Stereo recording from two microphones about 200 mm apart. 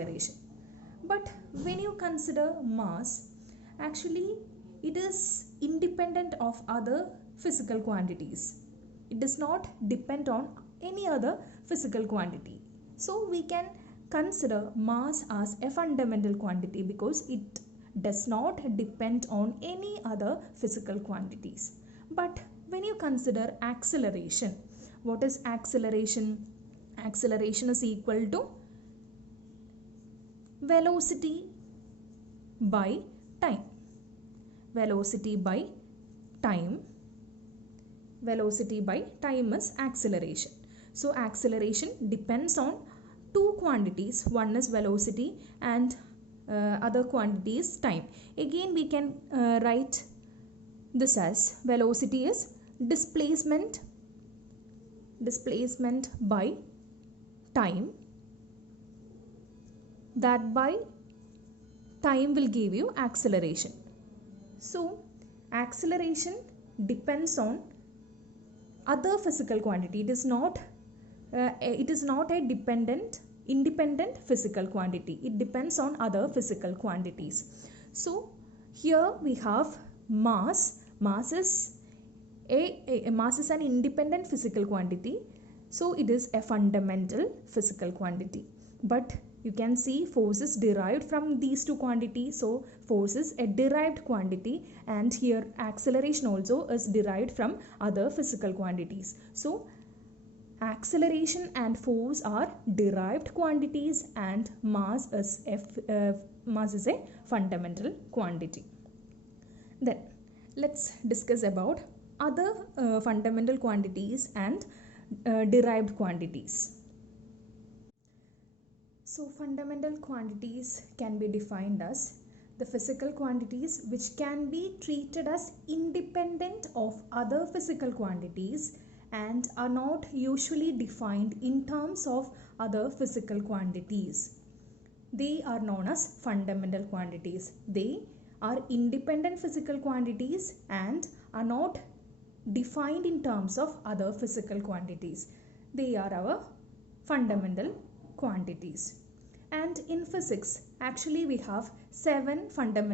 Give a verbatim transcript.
acceleration. But when you consider mass, actually it is independent of other physical quantities. It does not depend on any other physical quantity. So we can consider mass as a fundamental quantity because it does not depend on any other physical quantities. But when you consider acceleration, what is acceleration? Acceleration is equal to velocity by time. Velocity by time. Velocity by time is acceleration. So acceleration depends on two quantities. One is velocity and uh, other quantity is time. Again we can uh, write this as velocity is displacement displacement by time. That by time will give you acceleration. So acceleration depends on other physical quantity. It is not uh, it is not a dependent independent physical quantity. It depends on other physical quantities. So here we have mass. Mass is a, a, a mass is an independent physical quantity. So it is a fundamental physical quantity. But you can see force is derived from these two quantities. So force is a derived quantity, and here acceleration also is derived from other physical quantities. So acceleration and force are derived quantities and mass is a, uh, mass is a fundamental quantity. Then let's discuss about other uh, fundamental quantities and uh, derived quantities. So fundamental quantities can be defined as the physical quantities which can be treated as independent of other physical quantities and are not usually defined in terms of other physical quantities. They are known as fundamental quantities. They are independent physical quantities and are not defined in terms of other physical quantities. They are our fundamental quantities. And in physics, actually we have seven fundamental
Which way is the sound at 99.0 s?
30° right (ahead or behind).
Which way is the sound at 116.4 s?
30° right (ahead or behind).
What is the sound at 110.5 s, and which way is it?
A woman's voice, 25° right (ahead or behind).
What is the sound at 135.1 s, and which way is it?
A woman's voice, 15° right (ahead or behind).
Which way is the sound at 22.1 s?
10° right (ahead or behind).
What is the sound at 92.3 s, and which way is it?
Speech, 30° right (ahead or behind).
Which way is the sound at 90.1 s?
35° right (ahead or behind).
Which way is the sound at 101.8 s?
35° right (ahead or behind).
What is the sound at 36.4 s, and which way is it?
A woman's voice, 25° right (ahead or behind).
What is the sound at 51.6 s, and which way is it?
A woman's voice, 20° right (ahead or behind).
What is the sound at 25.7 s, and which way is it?
A woman's voice, 20° right (ahead or behind).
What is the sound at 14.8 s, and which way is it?
A woman's voice, 25° right (ahead or behind).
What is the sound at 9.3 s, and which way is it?
A woman's voice, 20° right (ahead or behind).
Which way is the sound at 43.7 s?
25° right (ahead or behind).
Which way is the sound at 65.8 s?
15° right (ahead or behind).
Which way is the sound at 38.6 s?
25° right (ahead or behind).